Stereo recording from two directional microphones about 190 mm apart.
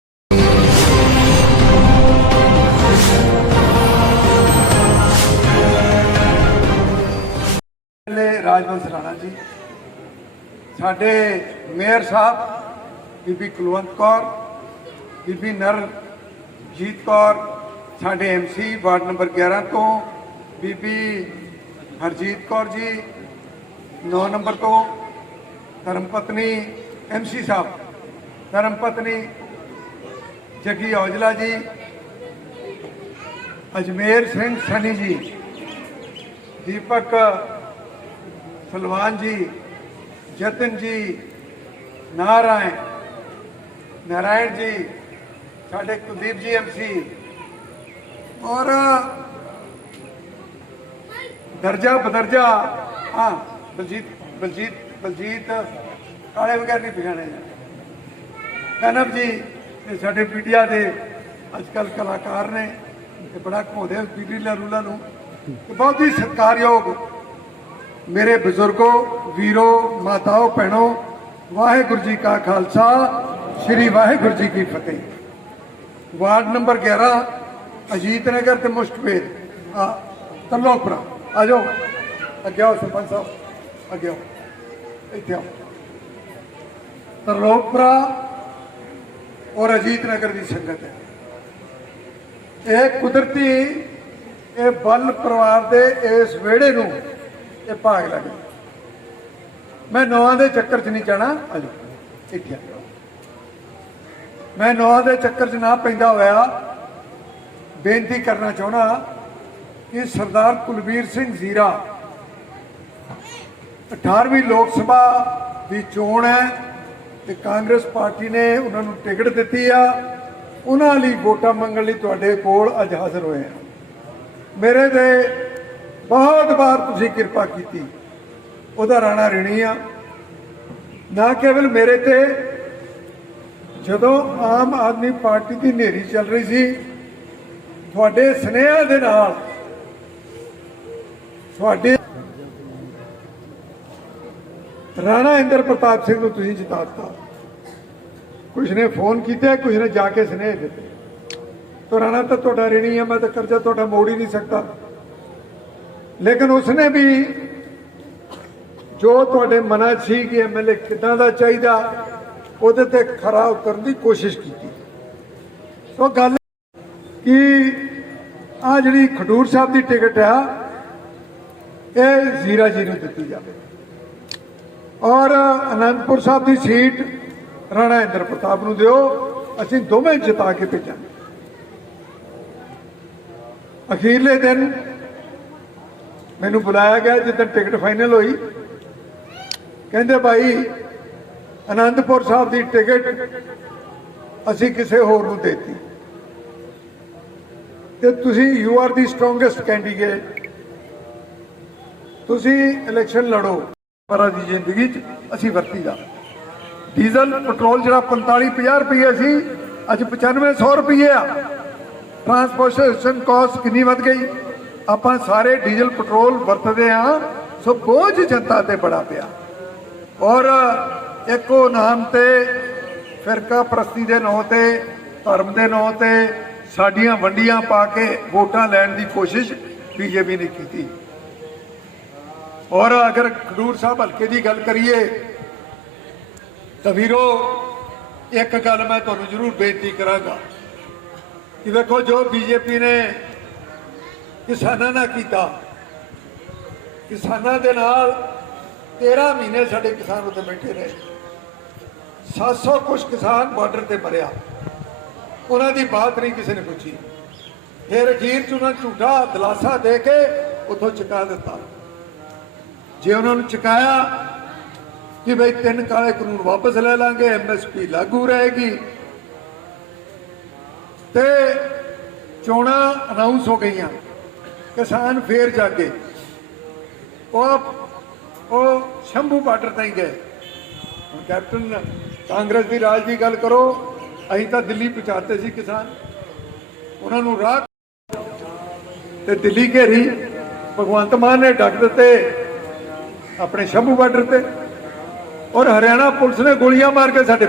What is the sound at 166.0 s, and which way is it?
Speech, 5° right (ahead or behind).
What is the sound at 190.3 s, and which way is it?
A man's voice, 30° right (ahead or behind).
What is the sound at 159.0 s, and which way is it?
A man's voice, 10° right (ahead or behind).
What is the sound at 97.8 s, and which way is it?
A man's voice, 15° left (ahead or behind).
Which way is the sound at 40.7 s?
5° right (ahead or behind).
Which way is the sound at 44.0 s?
5° right (ahead or behind).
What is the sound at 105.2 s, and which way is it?
A man's voice, 5° left (ahead or behind).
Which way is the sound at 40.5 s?
15° left (ahead or behind).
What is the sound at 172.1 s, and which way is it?
A man's voice, 10° right (ahead or behind).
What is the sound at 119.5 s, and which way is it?
A man's voice, 10° right (ahead or behind).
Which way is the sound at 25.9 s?
5° left (ahead or behind).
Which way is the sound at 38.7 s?
Centre (ahead or behind).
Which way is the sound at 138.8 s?
10° right (ahead or behind).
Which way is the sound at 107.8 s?
5° right (ahead or behind).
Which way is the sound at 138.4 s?
10° left (ahead or behind).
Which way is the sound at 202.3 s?
10° right (ahead or behind).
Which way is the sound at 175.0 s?
10° right (ahead or behind).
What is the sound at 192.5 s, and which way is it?
A man's voice, 25° right (ahead or behind).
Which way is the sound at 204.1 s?
10° left (ahead or behind).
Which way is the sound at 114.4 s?
5° right (ahead or behind).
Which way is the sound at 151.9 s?
10° right (ahead or behind).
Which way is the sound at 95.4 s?
20° left (ahead or behind).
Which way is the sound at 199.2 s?
5° right (ahead or behind).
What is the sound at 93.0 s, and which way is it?
A man's voice, centre (ahead or behind).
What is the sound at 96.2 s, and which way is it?
A man's voice, 20° left (ahead or behind).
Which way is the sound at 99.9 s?
Centre (ahead or behind).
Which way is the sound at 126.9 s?
10° right (ahead or behind).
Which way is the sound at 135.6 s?
10° left (ahead or behind).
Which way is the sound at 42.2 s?
Centre (ahead or behind).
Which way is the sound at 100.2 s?
20° left (ahead or behind).